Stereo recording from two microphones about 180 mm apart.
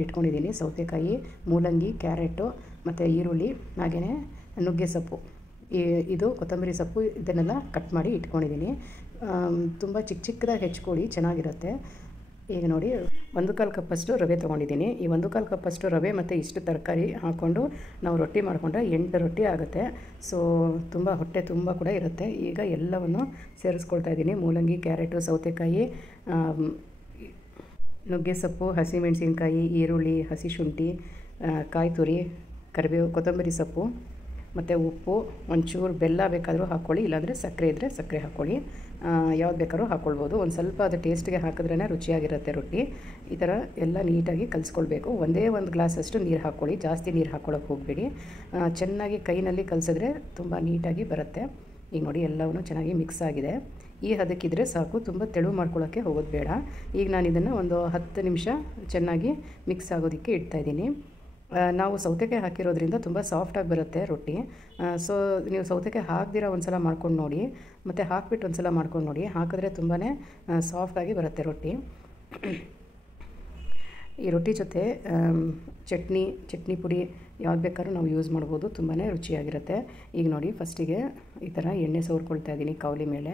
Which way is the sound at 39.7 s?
15° left (ahead or behind).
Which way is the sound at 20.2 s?
25° left (ahead or behind).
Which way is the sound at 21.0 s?
15° left (ahead or behind).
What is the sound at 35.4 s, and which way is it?
Speech, 5° left (ahead or behind).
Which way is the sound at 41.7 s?
5° left (ahead or behind).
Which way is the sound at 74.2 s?
Centre (ahead or behind).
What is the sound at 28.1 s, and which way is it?
A woman's voice, 10° left (ahead or behind).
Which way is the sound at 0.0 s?
5° left (ahead or behind).